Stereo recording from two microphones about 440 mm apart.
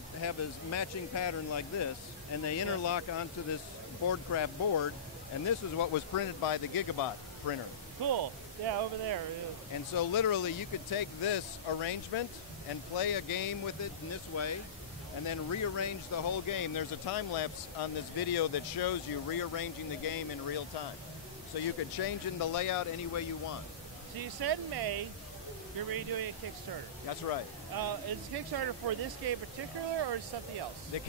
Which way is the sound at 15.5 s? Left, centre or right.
Left.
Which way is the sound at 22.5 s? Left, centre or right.
Left.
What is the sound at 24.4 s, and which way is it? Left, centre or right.
Speech, right.